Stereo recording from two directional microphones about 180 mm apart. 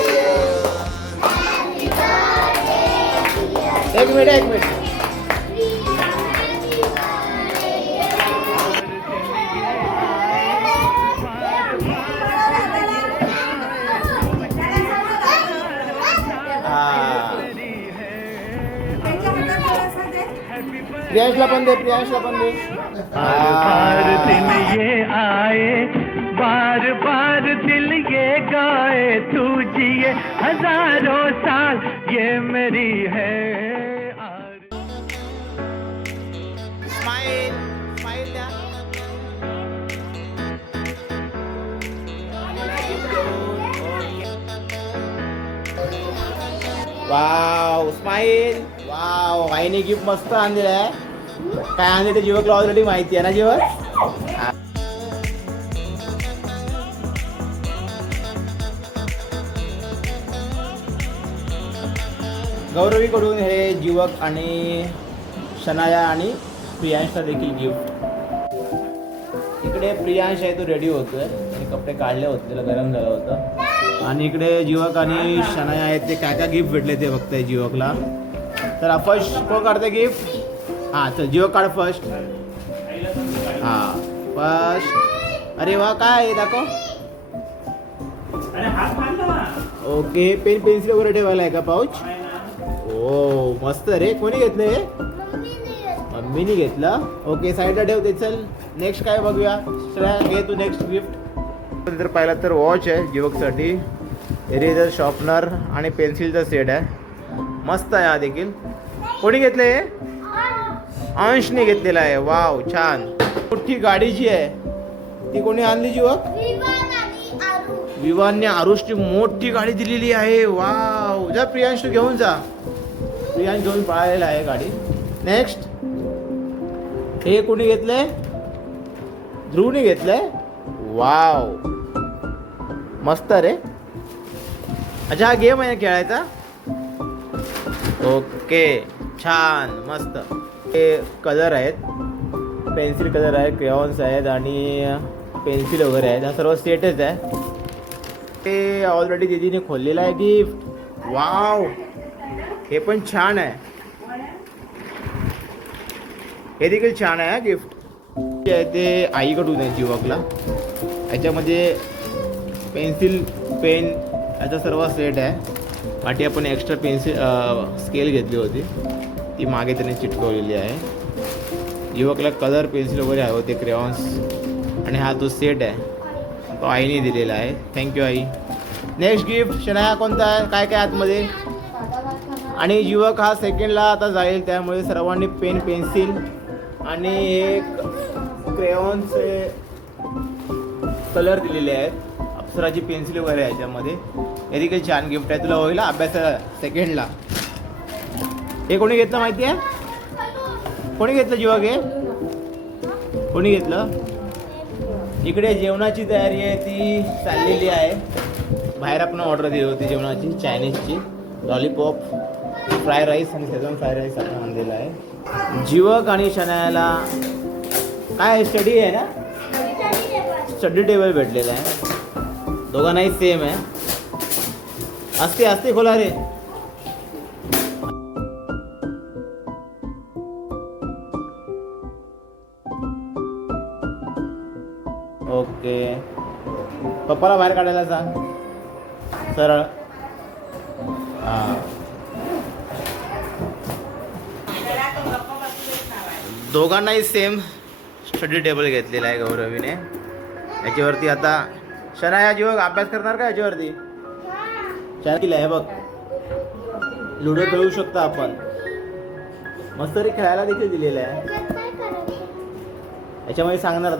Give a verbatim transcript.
एक मिनिट एक मिनिट प्रियांशला पण दे प्रियांशला पण दे बार दिन ये आए बार बार दिल ये गाए तू जिए हजारों साल ये मेरी है स्माइल स्माइल द्या वाव स्माइल वाव आईने गिफ्ट मस्त आणलेलं आहे काय आणले ते जीवकला ऑलरेडी माहिती आहे ना जीवक गौरवीकडून हे जीवक आणि शनाया आणि प्रियांशला देखील गिफ्ट इकडे प्रियांश आहे तो रेडी होतोय आणि कपडे काढले होते त्याला गरम झालं होतं आणि इकडे जीवक आणि शनाया आहेत ते काय काय गिफ्ट भेटले ते बघताय जीवकला तर फर्स्ट कोण काढते गिफ्ट हां चल जीवक काढ फर्स्ट हां फर्स्ट अरे वा काय दाखव ओके पेन पेन्सिल वगैरे ठेवायला आहे का पाऊच ओ मस्त रे कोणी घेतलं हे मम्मीने घेतलं ओके साईडला ठेवते चल नेक्स्ट काय बघूया चला घे तू नेक्स्ट गिफ्ट तर पाहिला तर वॉच आहे जीवकसाठी इरेजर शॉर्पनर आणि पेन्सिलचा सेट आहे मस्त आहे हा देखील कोणी घेतलं हे अंशने घेतलेला आहे वाव छान मोठी गाडी जी आहे ती कोणी आणली जीवक विवानने आरुषची मोठी गाडी दिलेली आहे वाव जा प्रियांश तू घेऊन जा प्रियांश घेऊन पळालेला आहे गाडी नेक्स्ट हे कोणी घेतलंय ध्रुवने घेतलंय वाव मस्त रे अच्छा हा गेम आहे खेळायचा ओके छान मस्त हे कलर आहेत पेन्सिल कलर आहेत क्रेयॉन्स आहेत आणि पेन्सिल वगैरे आहेत हा सर्व सेटच आहे ते ऑलरेडी दीदीने खोललेलं आहे गिफ्ट वाव हे पण छान आहे हे देखील छान आहे गिफ्ट ते आईकडून आहे जीवकला याच्यामध्ये पेन्सिल पेन याचा सर्व सेट आहे पाठी आपण एक्स्ट्रा पेन्सिल स्केल घेतली होती ती मागे त्याने चिटकवलेली आहे जीवकला कलर पेन्सिल वगैरे हवे होते क्रेयॉन्स आणि हा तो सेट आहे तो आईने दिलेला आहे थँक्यू आई नेक्स्ट गिफ्ट शनाया कोणता आहे काय काय आतमध्ये आणि जीवक हा सेकंडला आता जाईल त्यामुळे सर्वांनी पेन पेन्सिल आणि एक क्रेयॉन्सचे कलर दिलेले आहेत अप्सराची पेन्सिल वगैरे आहे याच्यामध्ये हे काही छान गिफ्ट आहे तुला होईल अभ्यासाला सेकंडला हे कोणी घेतलं माहिती आहे कोणी घेतलं जीवक हे कोणी घेतलं इकडे जेवणाची तयारी आहे ती चाललेली आहे बाहेर आपण ऑर्डर दिली होती जेवणाची चायनीजची लॉलीपॉप फ्राय राईस आणि शेजवान फ्राय राईस आपण आणलेला आहे जीवक आणि शनायाला काय स्टडी आहे ना स्टडी टेबल भेटलेला आहे दोघांनाही सेम आहे असते असते खोला रे ओके पप्पाला बाहेर काढायला सांग सरळ हां दोघांनाही सेम स्टडी टेबल घेतलेला आहे गौरवीने याच्यावरती आता शनाया जीवक अभ्यास करणार का याच्यावरती चालेल आहे बघ लुडो खेळू शकता आपण मस्त तरी खेळायला देखील दिलेलं आहे याच्यामध्ये सांगणार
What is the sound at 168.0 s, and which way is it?
Speech, centre (ahead or behind).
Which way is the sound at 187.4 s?
30° left (ahead or behind).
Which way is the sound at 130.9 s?
Centre (ahead or behind).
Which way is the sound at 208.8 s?
Centre (ahead or behind).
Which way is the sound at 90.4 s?
30° left (ahead or behind).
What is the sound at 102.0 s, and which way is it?
A man's voice, 10° left (ahead or behind).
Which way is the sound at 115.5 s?
30° left (ahead or behind).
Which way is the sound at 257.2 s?
5° right (ahead or behind).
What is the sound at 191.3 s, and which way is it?
Speech, 10° right (ahead or behind).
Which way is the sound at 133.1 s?
5° left (ahead or behind).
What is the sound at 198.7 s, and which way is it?
Speech, 5° left (ahead or behind).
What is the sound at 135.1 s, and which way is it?
Speech, centre (ahead or behind).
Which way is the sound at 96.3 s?
35° left (ahead or behind).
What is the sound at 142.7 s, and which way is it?
Speech, 10° left (ahead or behind).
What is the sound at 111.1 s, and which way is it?
A man's voice, centre (ahead or behind).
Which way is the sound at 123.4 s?
Centre (ahead or behind).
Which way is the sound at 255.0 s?
30° left (ahead or behind).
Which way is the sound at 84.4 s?
Centre (ahead or behind).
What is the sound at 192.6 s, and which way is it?
Speech, 10° right (ahead or behind).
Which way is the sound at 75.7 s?
40° left (ahead or behind).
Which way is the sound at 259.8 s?
15° left (ahead or behind).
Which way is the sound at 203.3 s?
5° left (ahead or behind).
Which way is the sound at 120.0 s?
Centre (ahead or behind).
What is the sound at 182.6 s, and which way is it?
Speech, centre (ahead or behind).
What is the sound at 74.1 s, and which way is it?
A man's voice, 40° left (ahead or behind).